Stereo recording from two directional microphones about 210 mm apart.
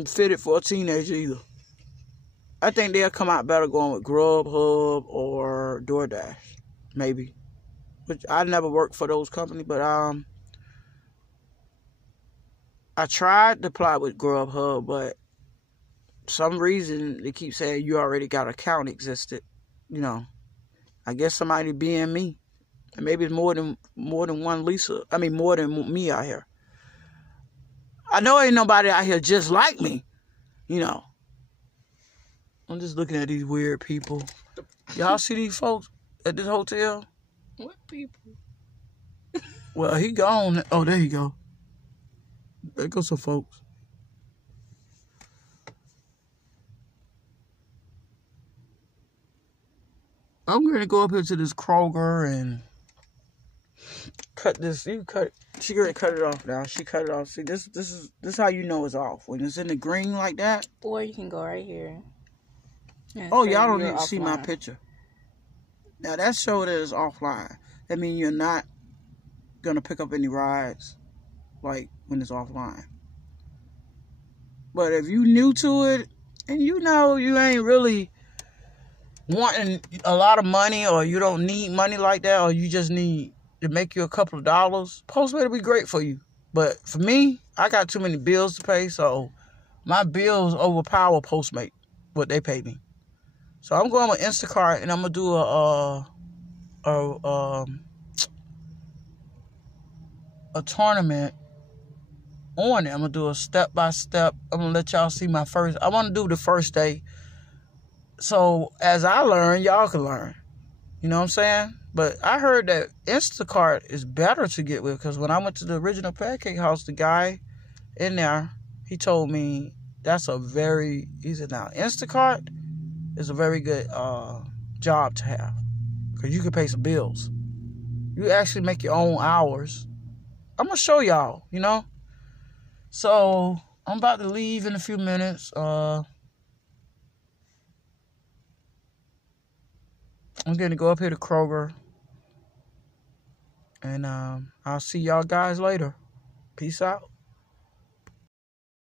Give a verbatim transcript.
fitted for a teenager either. I think they'll come out better going with Grubhub or DoorDash, maybe. Which I never worked for those companies, but um, I tried to apply with Grubhub, but some reason they keep saying you already got an account existed. You know, I guess somebody being me, and maybe it's more than more than one Lisa. I mean, more than me out here. I know ain't nobody out here just like me, you know. I'm just looking at these weird people. Y'all see these folks at this hotel? What people? Well, he gone. Oh, there you go. There goes some folks. I'm going to go up here to this Kroger and cut this. You cut it. She gonna cut it off now. She cut it off. See, this this is this is how you know it's off. When it's in the green like that. Or you can go right here. Oh, y'all don't need to see my picture. Now that shows that it's offline. That means you're not gonna pick up any rides like when it's offline. But if you new to it and you know you ain't really wanting a lot of money, or you don't need money like that, or you just need to make you a couple of dollars, Postmates will be great for you. But for me, I got too many bills to pay, so my bills overpower Postmates, what they pay me. So I'm going with Instacart, and I'm gonna do a, a, a, um, a tournament on it. I'm gonna do a step by step. I'm gonna let y'all see my first. I want to do the first day, so as I learn, y'all can learn. You know what I'm saying? But I heard that Instacart is better to get with, because when I went to the original Pancake House, the guy in there, he told me that's a very, he said, now, Instacart is a very good uh, job to have, because you can pay some bills. You actually make your own hours. I'm going to show y'all, you know? So, I'm about to leave in a few minutes. Uh... I'm going to go up here to Kroger. And um, I'll see y'all guys later. Peace out.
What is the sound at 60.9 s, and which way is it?
Speech, 20° right (ahead or behind).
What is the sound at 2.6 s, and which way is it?
Speech, 10° left (ahead or behind).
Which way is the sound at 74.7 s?
15° left (ahead or behind).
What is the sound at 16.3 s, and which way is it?
Speech, 10° left (ahead or behind).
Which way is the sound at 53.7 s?
5° right (ahead or behind).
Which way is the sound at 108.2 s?
5° left (ahead or behind).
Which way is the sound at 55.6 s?
10° left (ahead or behind).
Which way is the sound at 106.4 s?
5° left (ahead or behind).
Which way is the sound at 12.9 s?
10° left (ahead or behind).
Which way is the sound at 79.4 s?
5° left (ahead or behind).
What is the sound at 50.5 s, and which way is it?
Speech, 5° left (ahead or behind).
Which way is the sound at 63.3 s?
15° left (ahead or behind).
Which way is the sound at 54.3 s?
5° left (ahead or behind).